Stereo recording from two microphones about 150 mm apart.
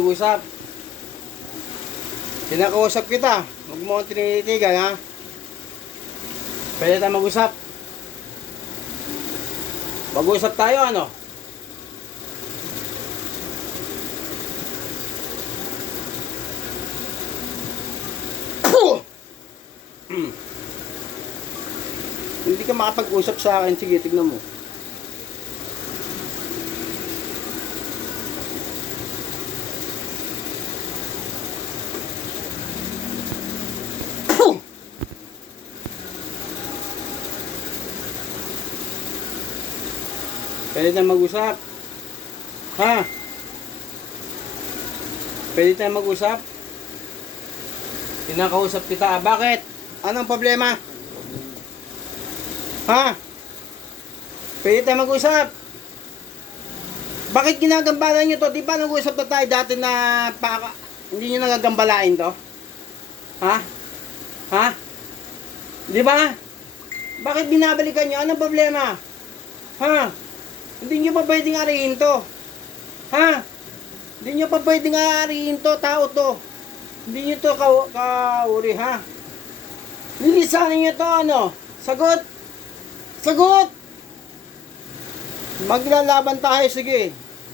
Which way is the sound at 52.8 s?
20° right (ahead or behind).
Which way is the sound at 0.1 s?
15° right (ahead or behind).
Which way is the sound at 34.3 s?
Centre (ahead or behind).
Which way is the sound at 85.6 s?
20° right (ahead or behind).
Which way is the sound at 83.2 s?
25° right (ahead or behind).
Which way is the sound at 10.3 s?
15° right (ahead or behind).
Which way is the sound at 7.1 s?
15° right (ahead or behind).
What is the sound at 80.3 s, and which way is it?
Speech, 20° right (ahead or behind).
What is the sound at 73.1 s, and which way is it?
Cat, 20° right (ahead or behind).